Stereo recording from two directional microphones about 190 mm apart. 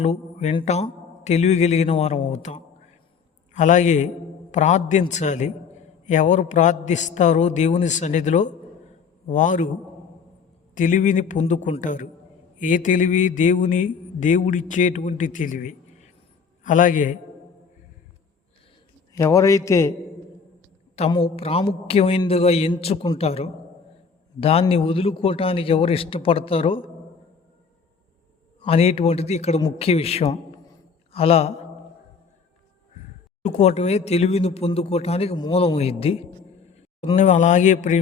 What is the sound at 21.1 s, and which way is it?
A man's voice, 30° left (ahead or behind).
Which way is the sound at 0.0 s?
35° left (ahead or behind).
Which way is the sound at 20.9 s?
30° left (ahead or behind).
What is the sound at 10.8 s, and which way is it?
A man's voice, 40° left (ahead or behind).